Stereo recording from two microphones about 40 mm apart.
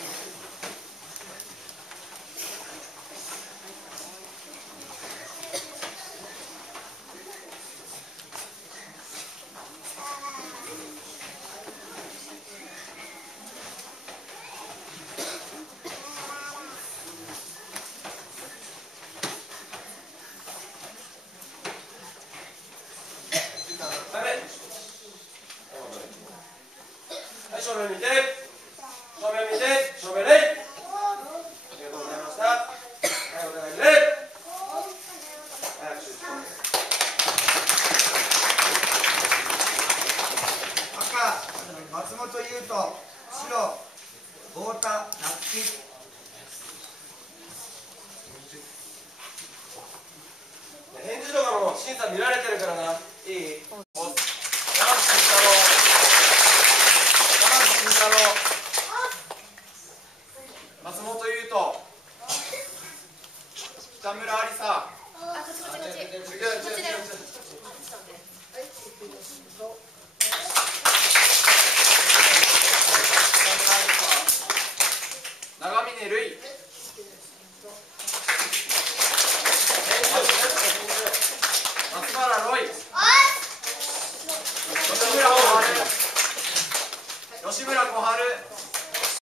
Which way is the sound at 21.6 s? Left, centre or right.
Centre.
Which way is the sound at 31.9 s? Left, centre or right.
Centre.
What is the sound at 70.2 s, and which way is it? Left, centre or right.
Clapping, centre.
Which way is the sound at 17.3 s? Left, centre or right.
Centre.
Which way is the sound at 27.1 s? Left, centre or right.
Centre.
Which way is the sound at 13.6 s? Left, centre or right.
Centre.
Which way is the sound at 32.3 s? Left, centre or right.
Centre.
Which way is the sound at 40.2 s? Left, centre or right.
Centre.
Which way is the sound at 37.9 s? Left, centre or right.
Centre.